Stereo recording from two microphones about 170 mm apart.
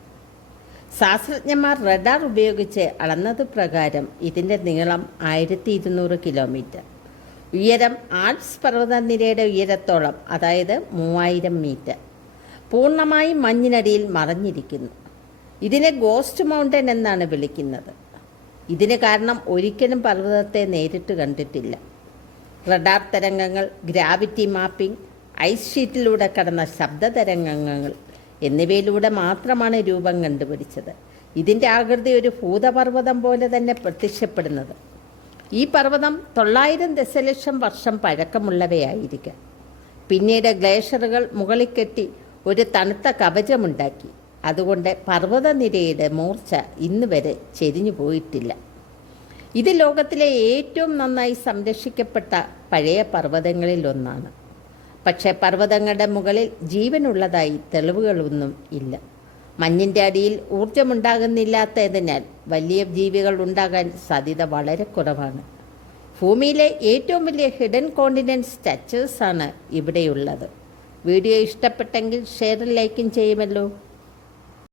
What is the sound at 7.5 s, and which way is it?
A woman's voice, 45° left (ahead or behind).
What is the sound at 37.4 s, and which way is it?
A woman's voice, 40° left (ahead or behind).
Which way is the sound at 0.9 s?
45° left (ahead or behind).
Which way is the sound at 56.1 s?
40° left (ahead or behind).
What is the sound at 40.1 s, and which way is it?
A woman's voice, 40° left (ahead or behind).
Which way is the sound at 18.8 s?
45° left (ahead or behind).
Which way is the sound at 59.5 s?
40° left (ahead or behind).